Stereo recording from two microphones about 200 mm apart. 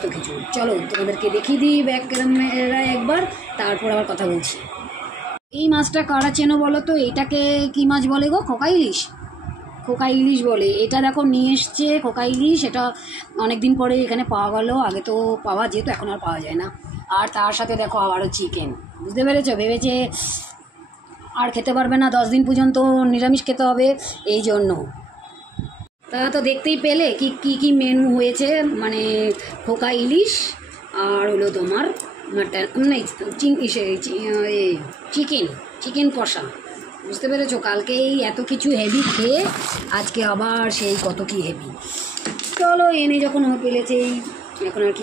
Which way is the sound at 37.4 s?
15° left (ahead or behind).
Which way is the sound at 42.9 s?
35° right (ahead or behind).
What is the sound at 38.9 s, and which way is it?
Speech, 10° right (ahead or behind).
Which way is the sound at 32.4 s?
15° left (ahead or behind).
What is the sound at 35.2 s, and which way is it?
A woman's voice, 15° left (ahead or behind).